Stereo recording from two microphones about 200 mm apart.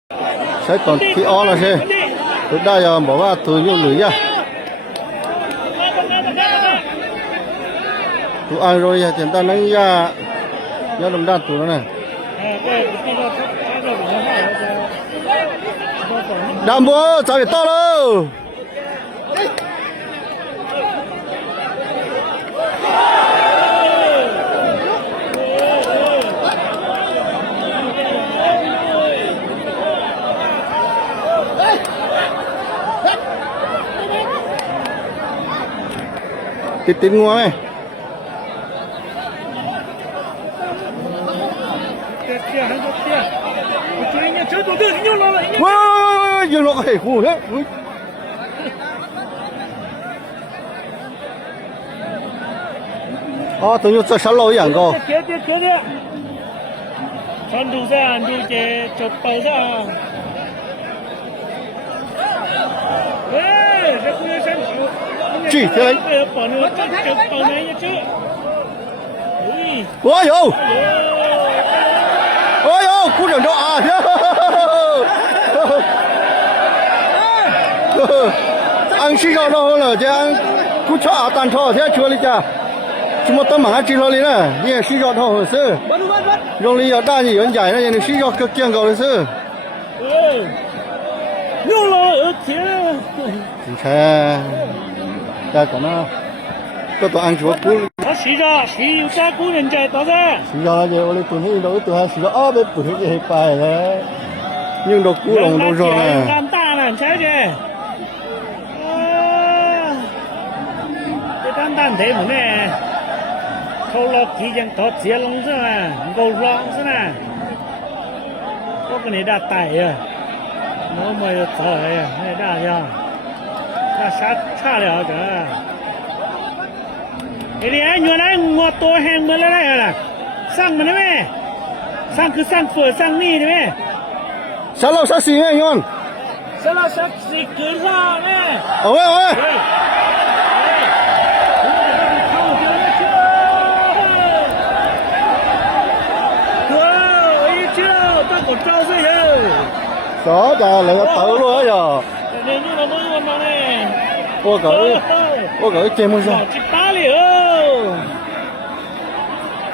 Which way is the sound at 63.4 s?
50° left (ahead or behind).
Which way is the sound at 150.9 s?
35° left (ahead or behind).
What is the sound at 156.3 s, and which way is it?
Music, 35° left (ahead or behind).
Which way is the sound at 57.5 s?
40° left (ahead or behind).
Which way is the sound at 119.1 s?
40° left (ahead or behind).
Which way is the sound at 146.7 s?
55° left (ahead or behind).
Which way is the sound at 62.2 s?
45° right (ahead or behind).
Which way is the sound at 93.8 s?
Centre (ahead or behind).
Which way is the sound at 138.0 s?
25° right (ahead or behind).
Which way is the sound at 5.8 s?
40° left (ahead or behind).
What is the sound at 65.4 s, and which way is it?
Speech, centre (ahead or behind).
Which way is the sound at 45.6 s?
Centre (ahead or behind).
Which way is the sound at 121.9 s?
45° left (ahead or behind).